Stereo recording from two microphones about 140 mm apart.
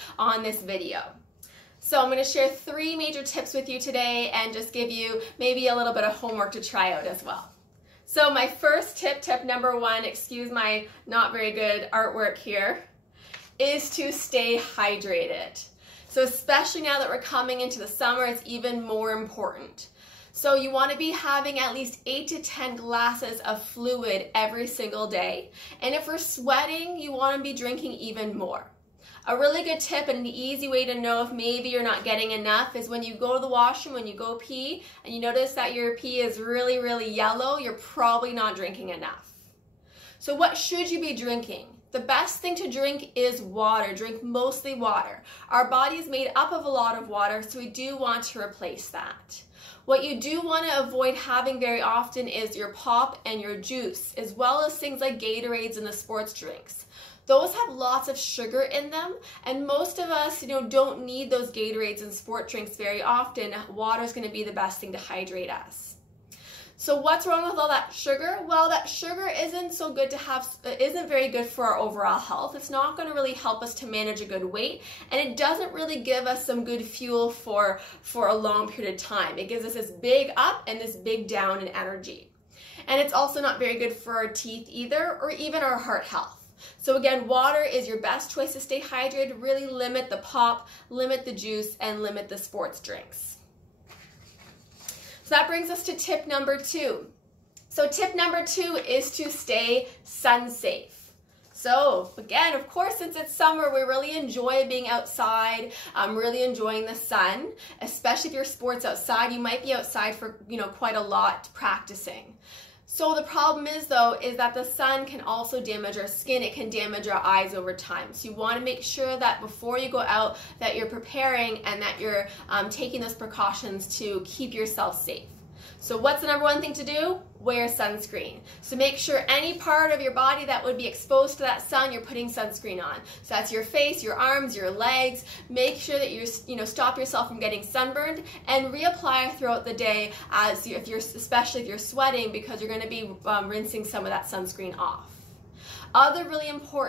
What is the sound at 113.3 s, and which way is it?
A woman's voice, 5° right (ahead or behind).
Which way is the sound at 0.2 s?
5° right (ahead or behind).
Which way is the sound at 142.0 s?
Centre (ahead or behind).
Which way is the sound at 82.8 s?
5° right (ahead or behind).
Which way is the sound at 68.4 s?
5° right (ahead or behind).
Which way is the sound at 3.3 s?
5° right (ahead or behind).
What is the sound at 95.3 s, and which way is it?
A woman's voice, 5° right (ahead or behind).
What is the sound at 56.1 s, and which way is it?
A woman's voice, 10° right (ahead or behind).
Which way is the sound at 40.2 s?
5° right (ahead or behind).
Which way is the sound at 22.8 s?
5° right (ahead or behind).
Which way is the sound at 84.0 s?
5° right (ahead or behind).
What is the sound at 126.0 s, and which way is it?
A woman's voice, 5° right (ahead or behind).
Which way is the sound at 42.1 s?
5° right (ahead or behind).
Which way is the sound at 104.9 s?
5° right (ahead or behind).